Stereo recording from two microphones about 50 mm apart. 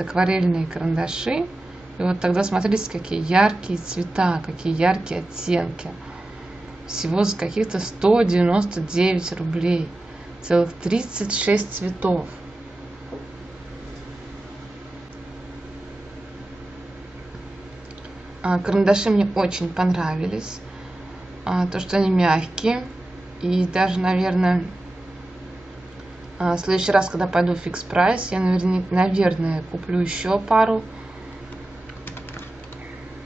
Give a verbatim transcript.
акварельные карандаши. И вот тогда смотрите, какие яркие цвета, какие яркие оттенки. Всего за каких-то сто девяносто девять рублей. Целых тридцать шесть цветов. Карандаши мне очень понравились. То, что они мягкие. И даже, наверное, в следующий раз, когда пойду в фикс прайс, я, наверное, наверное, куплю еще пару.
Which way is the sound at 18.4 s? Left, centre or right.
Centre.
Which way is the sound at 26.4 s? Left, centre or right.
Centre.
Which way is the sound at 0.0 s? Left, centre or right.
Centre.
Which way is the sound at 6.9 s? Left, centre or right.
Centre.